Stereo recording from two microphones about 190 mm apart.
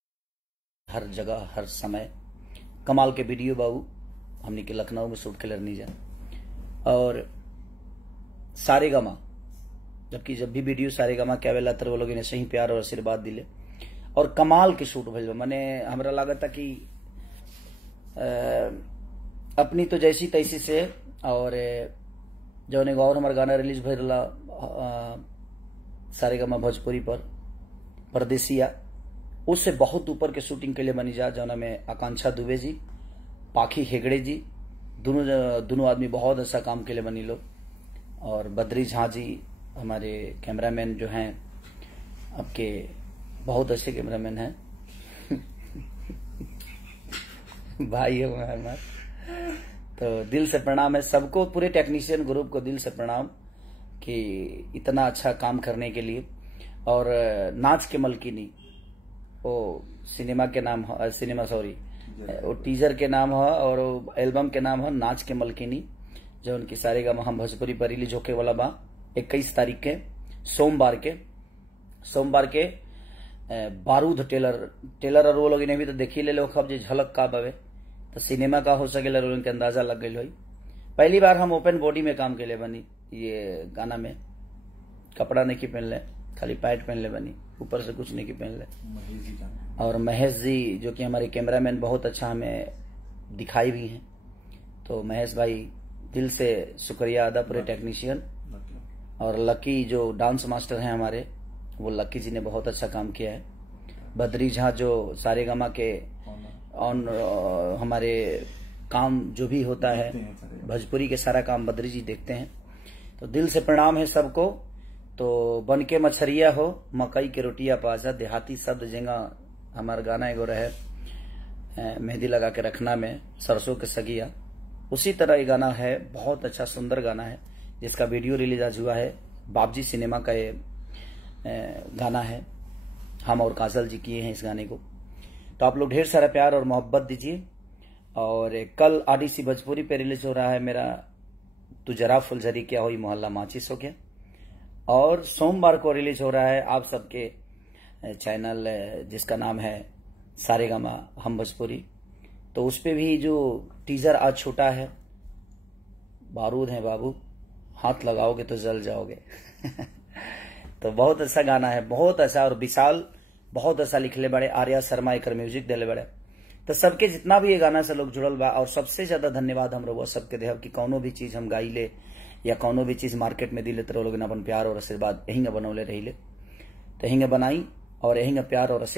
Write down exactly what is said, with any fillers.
हर जगह हर समय कमाल के वीडियो बाबू हमने के लखनऊ में शूट के नहीं जा। और सारेगामा जबकि जब भी वीडियो सारेगामा के आवेला तर वो लोग इन्हें सही प्यार और आशीर्वाद दिले और कमाल के शूट भइल। मैंने हमरा लागत कि अपनी तो जैसी तैसी से और जौन एगो और हमार गाना रिलीज भइल सारेगामा भोजपुरी पर परदेसिया, उससे बहुत ऊपर के शूटिंग के लिए बनी जा, जौना में आकांक्षा दुबे जी, पाखी हेगड़े जी, दोनों दोनों आदमी बहुत अच्छा काम के लिए बनी लोग। और बद्री झा जी हमारे कैमरामैन जो हैं आपके बहुत अच्छे कैमरामैन हैं भाई है हमारे, तो दिल से प्रणाम है सबको, पूरे टेक्नीशियन ग्रुप को दिल से प्रणाम कि इतना अच्छा काम करने के लिए। और नाच के मलकिनी वो सिनेमा के नाम है, सिनेमा सॉरी वो टीजर के नाम है और एल्बम के नाम है नाच के मलकिनी, जो उनकी सारेगामा हम भोजपुरी पर रिलीज होके वाला बा इक्कीस तारीख के सोमवार के सोमवार के बारूद टेलर टेलर और वो लोग इन्हें भी तो देखी ले लो खब जो झलक का बवे तो सिनेमा का हो सके उनके अंदाजा लग गई। पहली बार हम ओपन बॉडी में काम के लिए बनी, ये गाना में कपड़ा नहीं की पहन ले, खाली पैंट पहन ले बनी, ऊपर से कुछ नहीं की पहन ले। और महेश जी जो कि हमारे कैमरामैन बहुत अच्छा हमें दिखाई भी हैं, तो महेश भाई दिल से शुक्रिया अदा, पूरे टेक्नीशियन। और लकी जो डांस मास्टर हैं हमारे, वो लकी जी ने बहुत अच्छा काम किया है। बद्री झा जो सारेगामा के ऑन हमारे काम जो भी होता है भोजपुरी के सारा काम बद्री जी देखते हैं, तो दिल से प्रणाम है सबको। तो बन के मछरिया हो मकई के रोटिया पाजा, देहाती शब्द जेंगा हमारा गाना एगो रहे मेहंदी लगा के रखना में सरसों के सगिया, उसी तरह ये गाना है, बहुत अच्छा सुंदर गाना है जिसका वीडियो रिलीज आज हुआ है। बाबजी सिनेमा का ये गाना है, हम और काजल जी किए हैं इस गाने को, तो आप लोग ढेर सारा प्यार और मोहब्बत दीजिए। और कल आडीसी भोजपुरी पे रिलीज हो रहा है मेरा तू जरा फुलझरी क्या हुई मोहल्ला माचिस हो गया, और सोमवार को रिलीज हो रहा है आप सबके चैनल जिसका नाम है सारेगामा हम भोजपुरी, तो उस पे भी जो टीजर आज छूटा है, बारूद है बाबू हाथ लगाओगे तो जल जाओगे तो बहुत अच्छा गाना है, बहुत अच्छा। और विशाल बहुत अच्छा लिखले बड़े, आर्या शर्मा एक म्यूजिक दिले बड़े, तो सबके जितना भी ये गाना से लोग जुड़ल बा। और सबसे ज्यादा धन्यवाद हम लोग सबके देहब कि कौनो भी चीज हम गाई ले या कौनो भी चीज मार्केट में दिले तो लोग अपन प्यार और आशीर्वाद यही बनौले रही ले, तो यही बनाई और यही प्यार और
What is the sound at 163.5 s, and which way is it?
Speech, 10° left (ahead or behind).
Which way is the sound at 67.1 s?
10° left (ahead or behind).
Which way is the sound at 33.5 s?
10° left (ahead or behind).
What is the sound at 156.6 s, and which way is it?
Speech, 10° left (ahead or behind).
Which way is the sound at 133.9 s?
10° left (ahead or behind).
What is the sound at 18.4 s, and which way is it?
A man's voice, 10° left (ahead or behind).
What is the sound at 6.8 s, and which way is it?
Speech, 5° left (ahead or behind).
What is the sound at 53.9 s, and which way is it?
Speech, 5° left (ahead or behind).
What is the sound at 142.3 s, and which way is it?
Speech, 10° left (ahead or behind).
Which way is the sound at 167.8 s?
15° right (ahead or behind).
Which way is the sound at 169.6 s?
10° right (ahead or behind).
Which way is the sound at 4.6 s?
40° right (ahead or behind).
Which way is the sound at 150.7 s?
10° left (ahead or behind).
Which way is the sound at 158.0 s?
10° left (ahead or behind).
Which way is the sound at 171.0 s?
10° left (ahead or behind).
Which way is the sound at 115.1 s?
10° left (ahead or behind).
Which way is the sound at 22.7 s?
10° left (ahead or behind).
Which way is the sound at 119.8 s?
10° right (ahead or behind).